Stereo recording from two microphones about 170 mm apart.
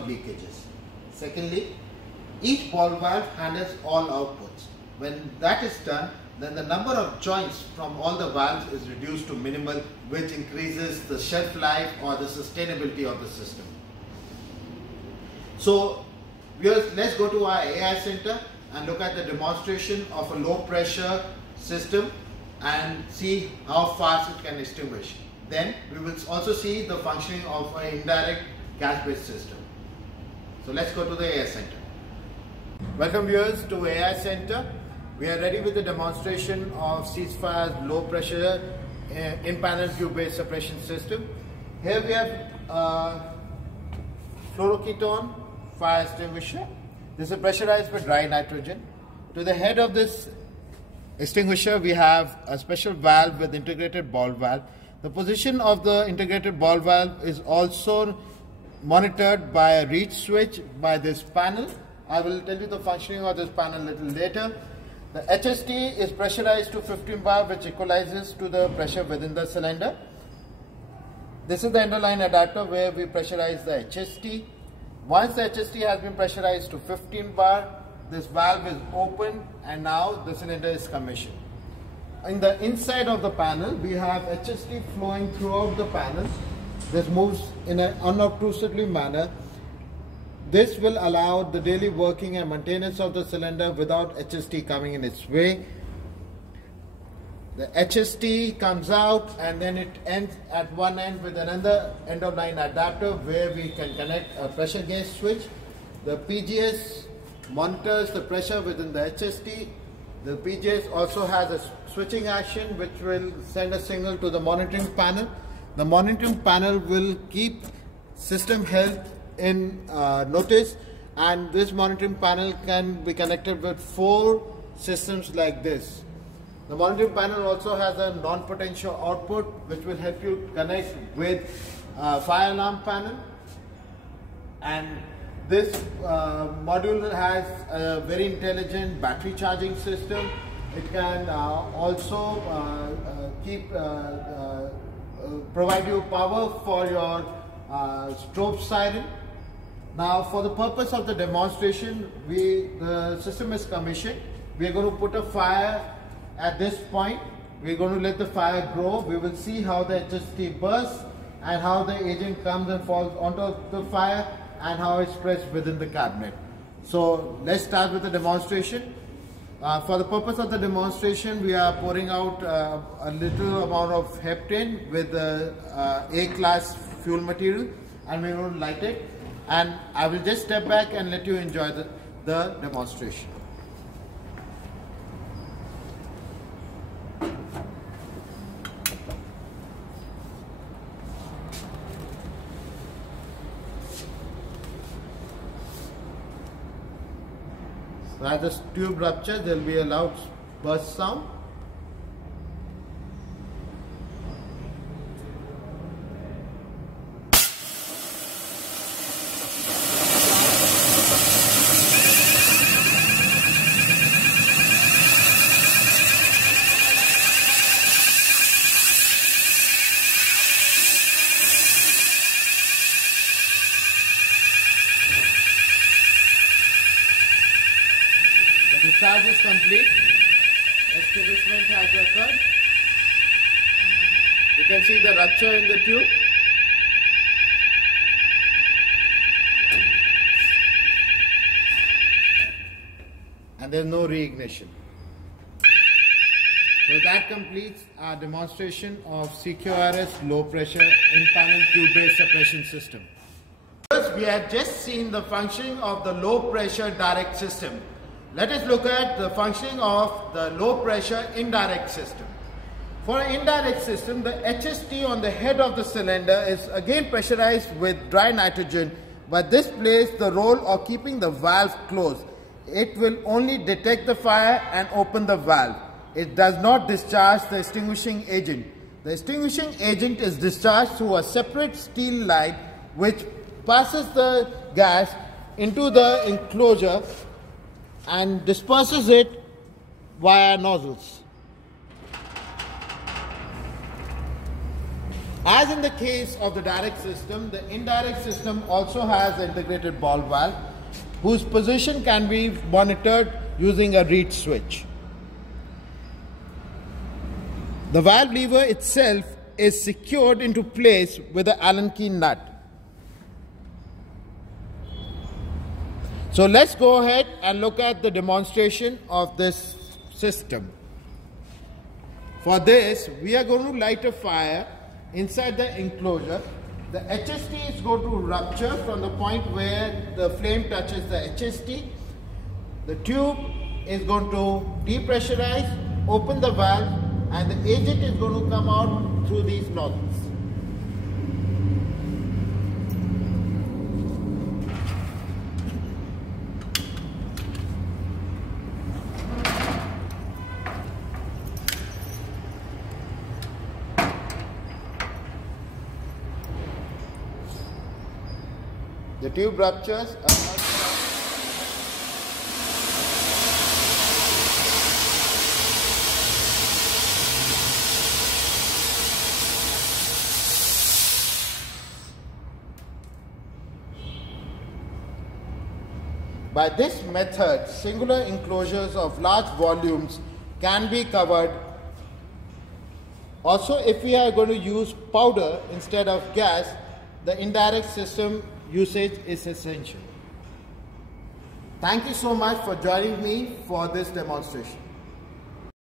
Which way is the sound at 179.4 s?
10° right (ahead or behind).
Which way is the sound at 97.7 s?
70° right (ahead or behind).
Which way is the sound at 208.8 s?
Centre (ahead or behind).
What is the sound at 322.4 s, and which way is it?
A man's voice, 70° left (ahead or behind).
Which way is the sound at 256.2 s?
5° left (ahead or behind).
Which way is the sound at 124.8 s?
45° right (ahead or behind).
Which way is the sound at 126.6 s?
30° right (ahead or behind).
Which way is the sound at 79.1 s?
10° right (ahead or behind).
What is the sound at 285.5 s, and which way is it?
A man's voice, 35° left (ahead or behind).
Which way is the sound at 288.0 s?
30° left (ahead or behind).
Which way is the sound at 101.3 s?
25° right (ahead or behind).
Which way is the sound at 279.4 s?
20° left (ahead or behind).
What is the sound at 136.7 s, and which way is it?
A man's voice, 10° right (ahead or behind).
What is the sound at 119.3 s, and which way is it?
A man's voice, 40° right (ahead or behind).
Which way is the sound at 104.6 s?
25° right (ahead or behind).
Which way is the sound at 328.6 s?
5° left (ahead or behind).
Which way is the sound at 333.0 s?
5° left (ahead or behind).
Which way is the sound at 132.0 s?
10° right (ahead or behind).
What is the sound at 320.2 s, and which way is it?
A man's voice, 40° left (ahead or behind).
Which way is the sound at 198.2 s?
25° right (ahead or behind).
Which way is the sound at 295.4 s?
40° left (ahead or behind).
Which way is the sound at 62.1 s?
25° right (ahead or behind).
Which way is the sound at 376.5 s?
30° left (ahead or behind).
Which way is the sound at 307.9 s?
50° left (ahead or behind).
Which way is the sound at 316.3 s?
35° left (ahead or behind).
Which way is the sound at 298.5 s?
30° left (ahead or behind).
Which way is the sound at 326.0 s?
25° left (ahead or behind).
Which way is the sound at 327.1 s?
15° left (ahead or behind).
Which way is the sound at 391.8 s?
20° left (ahead or behind).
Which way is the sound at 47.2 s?
15° right (ahead or behind).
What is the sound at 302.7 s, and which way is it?
A man's voice, 40° left (ahead or behind).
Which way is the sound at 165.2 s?
10° right (ahead or behind).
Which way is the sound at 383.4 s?
35° left (ahead or behind).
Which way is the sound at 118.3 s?
65° right (ahead or behind).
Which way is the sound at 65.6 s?
25° right (ahead or behind).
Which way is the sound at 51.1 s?
55° right (ahead or behind).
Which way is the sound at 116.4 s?
45° right (ahead or behind).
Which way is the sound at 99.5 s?
40° right (ahead or behind).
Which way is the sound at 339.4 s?
5° left (ahead or behind).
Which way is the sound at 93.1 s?
45° right (ahead or behind).